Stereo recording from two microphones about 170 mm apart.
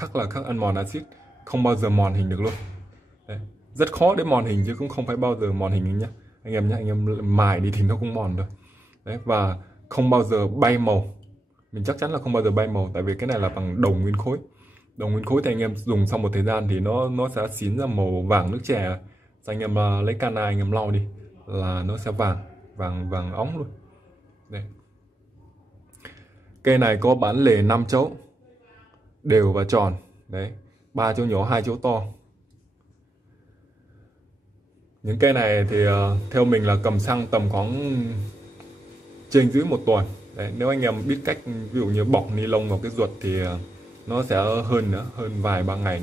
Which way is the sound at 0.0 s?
20° right (ahead or behind).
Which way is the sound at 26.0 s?
15° right (ahead or behind).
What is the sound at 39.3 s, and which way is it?
Speech, 20° right (ahead or behind).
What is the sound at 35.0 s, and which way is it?
Speech, 20° right (ahead or behind).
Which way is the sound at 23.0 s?
15° right (ahead or behind).